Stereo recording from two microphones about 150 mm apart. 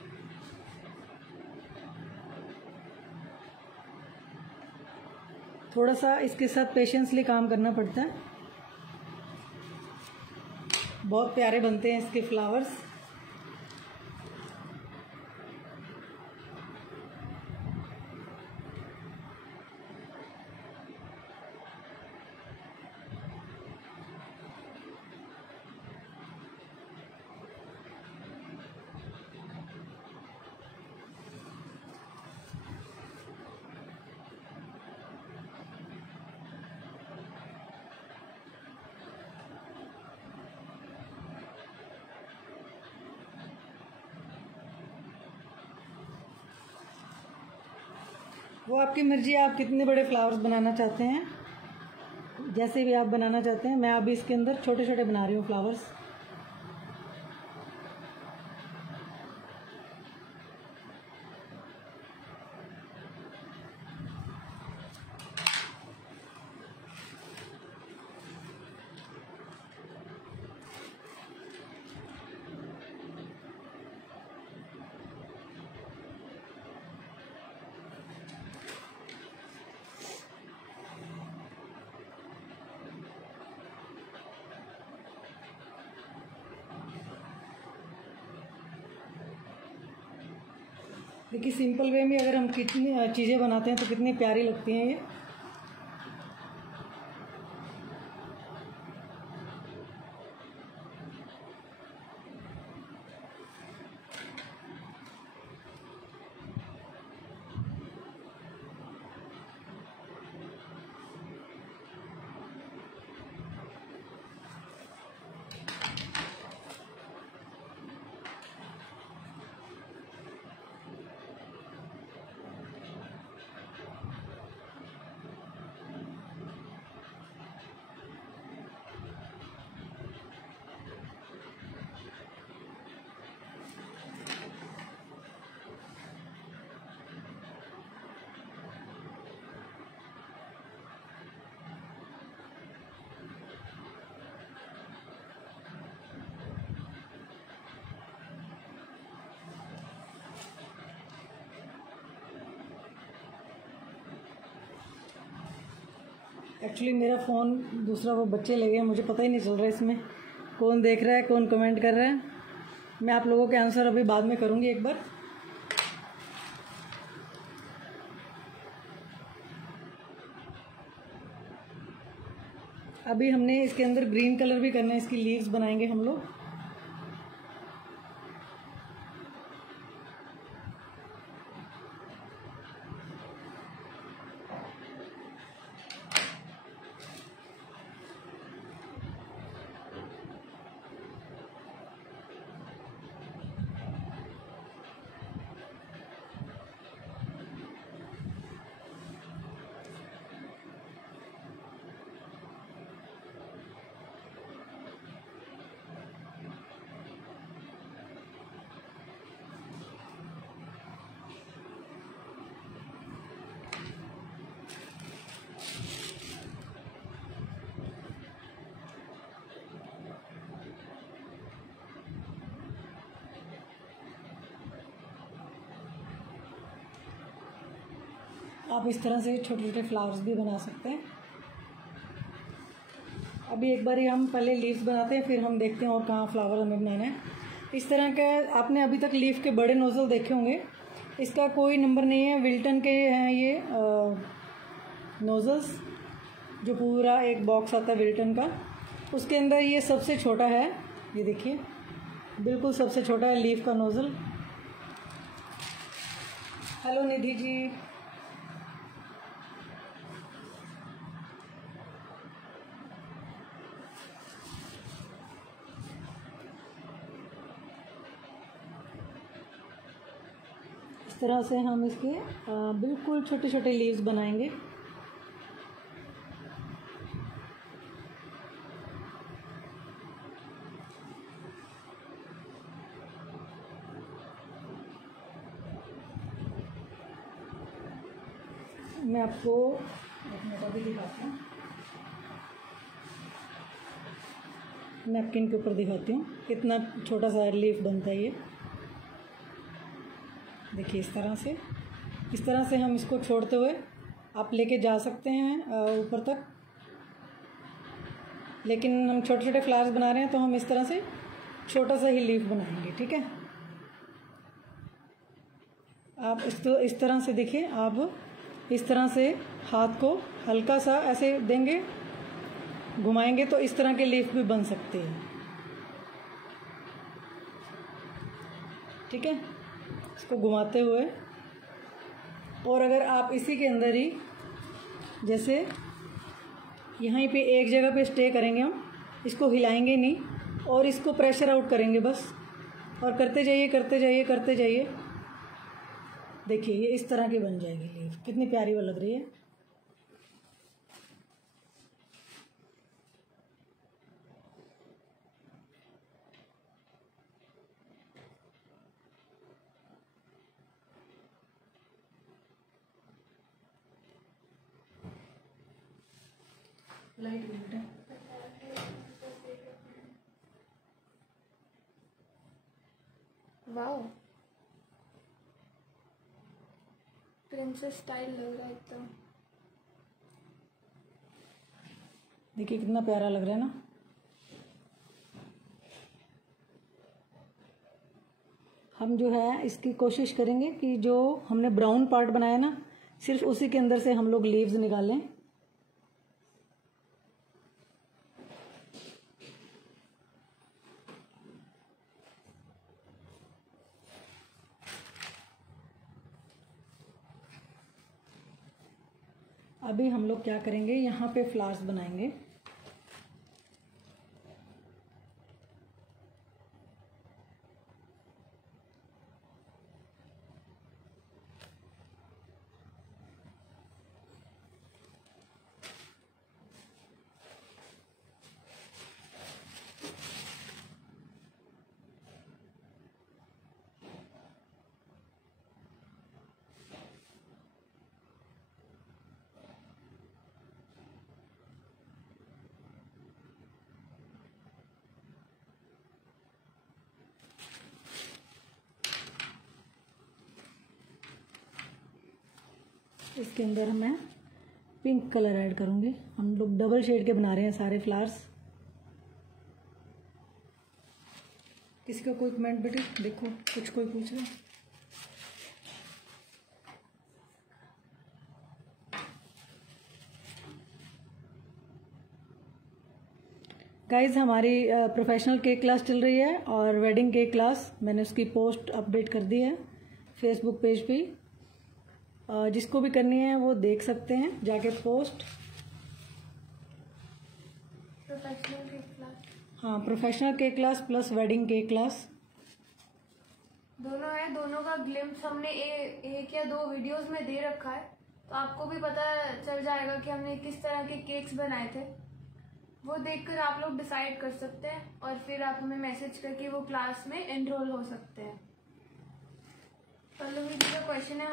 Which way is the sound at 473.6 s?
50° right (ahead or behind).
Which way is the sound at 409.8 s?
50° right (ahead or behind).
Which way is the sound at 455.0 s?
40° right (ahead or behind).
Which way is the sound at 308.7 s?
50° right (ahead or behind).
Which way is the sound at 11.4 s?
65° right (ahead or behind).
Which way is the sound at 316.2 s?
50° right (ahead or behind).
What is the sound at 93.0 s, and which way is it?
Speech, 70° right (ahead or behind).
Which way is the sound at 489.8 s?
50° right (ahead or behind).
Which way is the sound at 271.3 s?
35° right (ahead or behind).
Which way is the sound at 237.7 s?
50° right (ahead or behind).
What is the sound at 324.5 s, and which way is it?
Speech, 45° right (ahead or behind).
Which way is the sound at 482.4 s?
50° right (ahead or behind).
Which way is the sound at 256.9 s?
40° right (ahead or behind).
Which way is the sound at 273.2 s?
30° right (ahead or behind).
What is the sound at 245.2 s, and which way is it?
A woman's voice, 50° right (ahead or behind).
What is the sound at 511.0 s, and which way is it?
A woman's voice, 15° left (ahead or behind).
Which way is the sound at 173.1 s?
65° right (ahead or behind).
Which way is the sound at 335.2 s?
55° right (ahead or behind).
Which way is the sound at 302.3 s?
50° right (ahead or behind).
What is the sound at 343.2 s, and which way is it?
A woman's voice, 50° right (ahead or behind).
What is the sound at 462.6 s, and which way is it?
Speech, 90° right.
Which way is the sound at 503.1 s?
15° left (ahead or behind).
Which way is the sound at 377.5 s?
30° left (ahead or behind).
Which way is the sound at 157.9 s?
35° right (ahead or behind).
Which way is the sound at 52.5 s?
50° right (ahead or behind).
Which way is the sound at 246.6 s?
55° right (ahead or behind).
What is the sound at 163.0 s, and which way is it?
A woman's voice, 60° right (ahead or behind).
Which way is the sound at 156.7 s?
50° right (ahead or behind).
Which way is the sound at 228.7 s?
50° right (ahead or behind).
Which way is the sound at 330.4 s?
45° right (ahead or behind).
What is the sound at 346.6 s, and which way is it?
A woman's voice, 50° right (ahead or behind).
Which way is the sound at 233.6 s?
50° right (ahead or behind).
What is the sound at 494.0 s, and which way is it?
A woman's voice, 20° left (ahead or behind).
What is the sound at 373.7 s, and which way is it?
A woman's voice, 20° left (ahead or behind).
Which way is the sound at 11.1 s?
45° right (ahead or behind).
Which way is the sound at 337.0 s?
55° right (ahead or behind).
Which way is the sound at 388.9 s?
45° right (ahead or behind).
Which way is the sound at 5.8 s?
60° right (ahead or behind).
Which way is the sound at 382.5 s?
45° right (ahead or behind).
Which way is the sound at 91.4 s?
75° right (ahead or behind).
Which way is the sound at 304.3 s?
55° right (ahead or behind).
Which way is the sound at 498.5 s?
15° left (ahead or behind).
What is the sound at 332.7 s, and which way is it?
A woman's voice, 55° right (ahead or behind).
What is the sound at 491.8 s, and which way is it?
Speech, 65° right (ahead or behind).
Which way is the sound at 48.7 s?
80° right.